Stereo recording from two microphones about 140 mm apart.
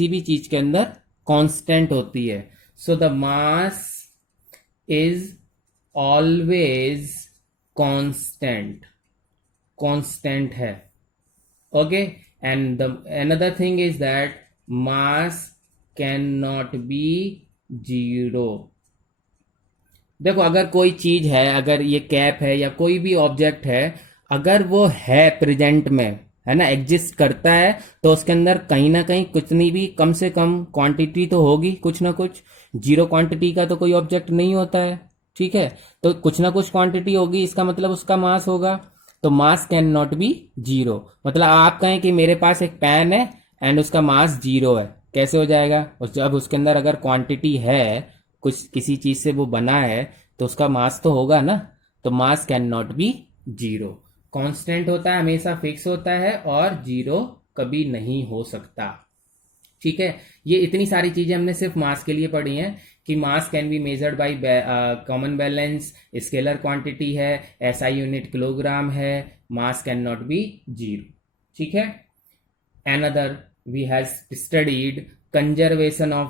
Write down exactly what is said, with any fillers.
किसी भी चीज के अंदर कांस्टेंट होती है. So the mass is always constant, constant है. Okay, and the another thing is that mass can not be zero. देखो अगर कोई चीज है, अगर ये कैप है या कोई भी ऑब्जेक्ट है, अगर वो है प्रेजेंट में, है ना, एग्जिस्ट करता है, तो उसके अंदर कहीं ना कहीं कितनी भी कम से कम क्वांटिटी तो होगी, कुछ ना कुछ. जीरो क्वांटिटी का तो कोई ऑब्जेक्ट नहीं होता है, ठीक है. तो कुछ ना कुछ क्वांटिटी होगी, इसका मतलब उसका मास होगा. तो मास कैन नॉट बी जीरो. मतलब आप कहें कि मेरे पास एक पेन है एंड उसका मास जीरो है, कैसे हो जाएगा? जब उसके अंदर अगर क्वांटिटी है, कुछ किसी चीज से वो बना है, तो उसका मास तो होगा ना. तो मास can not be zero. Constant होता है, हमेशा फिक्स होता है, और जीरो कभी नहीं हो सकता. ठीक है, ये इतनी सारी चीजें हमने सिर्फ मास के लिए पढ़ी हैं कि मास can be measured by common balance, scalar quantity है, एसआई यूनिट किलोग्राम है, मास कैन नॉट बी जीरो. ठीक है. Another we have studied conservation of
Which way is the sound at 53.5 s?
80° right.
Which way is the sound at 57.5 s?
90° right.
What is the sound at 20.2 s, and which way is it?
Speech, 90° right.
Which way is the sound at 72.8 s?
90° right.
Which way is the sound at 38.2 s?
45° right (ahead or behind).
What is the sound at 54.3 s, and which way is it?
Speech, 90° right.